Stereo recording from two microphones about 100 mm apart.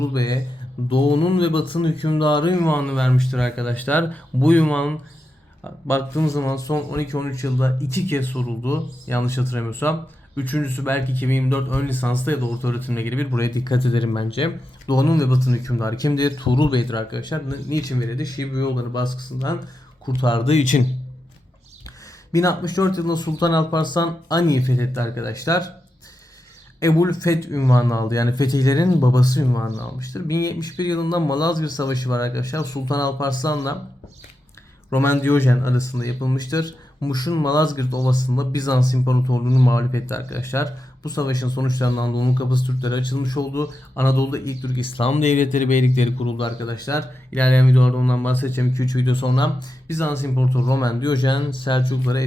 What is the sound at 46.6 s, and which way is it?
Speech, 35° left (ahead or behind).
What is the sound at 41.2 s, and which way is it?
Speech, 40° left (ahead or behind).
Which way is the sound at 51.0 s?
55° left (ahead or behind).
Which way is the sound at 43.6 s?
30° left (ahead or behind).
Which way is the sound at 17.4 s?
35° left (ahead or behind).